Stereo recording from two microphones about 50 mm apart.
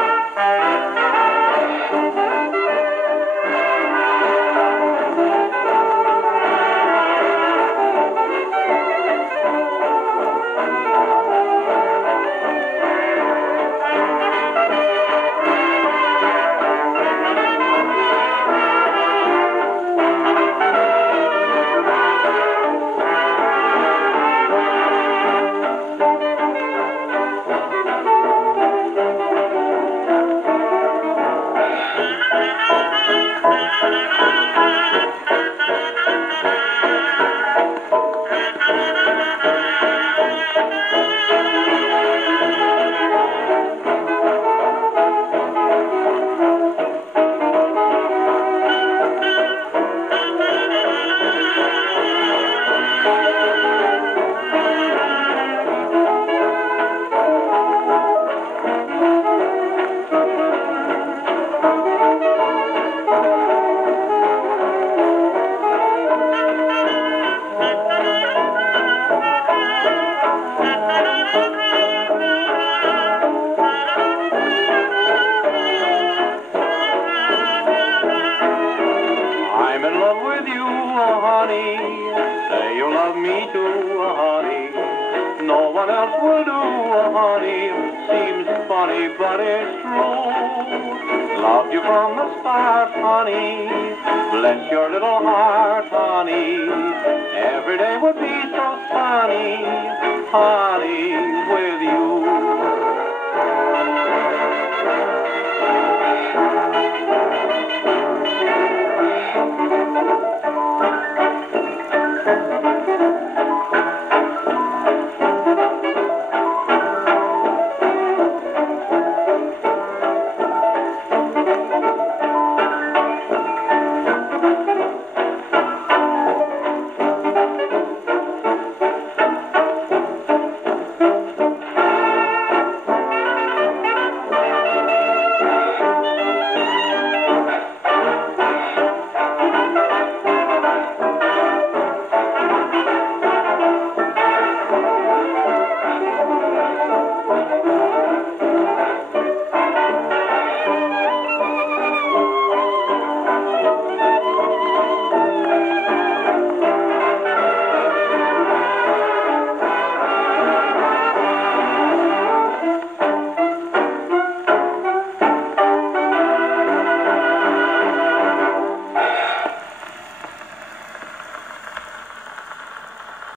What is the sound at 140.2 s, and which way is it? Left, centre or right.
Music, left.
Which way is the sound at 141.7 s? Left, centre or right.
Centre.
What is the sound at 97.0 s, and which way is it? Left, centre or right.
Music, centre.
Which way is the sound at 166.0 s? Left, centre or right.
Left.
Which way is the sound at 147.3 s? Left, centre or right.
Centre.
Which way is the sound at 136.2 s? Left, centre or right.
Left.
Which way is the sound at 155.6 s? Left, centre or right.
Left.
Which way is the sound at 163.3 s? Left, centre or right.
Centre.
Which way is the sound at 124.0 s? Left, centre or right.
Centre.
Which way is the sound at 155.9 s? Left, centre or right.
Centre.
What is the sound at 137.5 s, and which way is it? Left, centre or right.
Music, centre.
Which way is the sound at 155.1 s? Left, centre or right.
Centre.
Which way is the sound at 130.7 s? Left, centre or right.
Left.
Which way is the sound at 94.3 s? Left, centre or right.
Centre.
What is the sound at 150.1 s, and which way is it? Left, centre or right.
Music, centre.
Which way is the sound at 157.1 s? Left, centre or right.
Centre.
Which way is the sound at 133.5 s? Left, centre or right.
Centre.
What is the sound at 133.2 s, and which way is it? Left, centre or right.
Brass instrument, centre.